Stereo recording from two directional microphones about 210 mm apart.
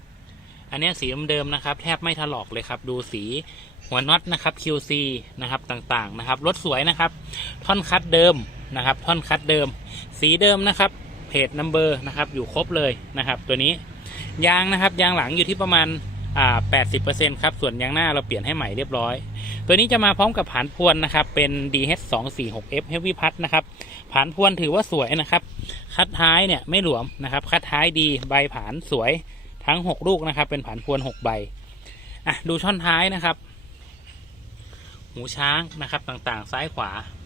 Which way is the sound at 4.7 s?
10° left (ahead or behind).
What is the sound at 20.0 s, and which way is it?
Speech, 10° left (ahead or behind).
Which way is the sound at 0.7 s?
10° left (ahead or behind).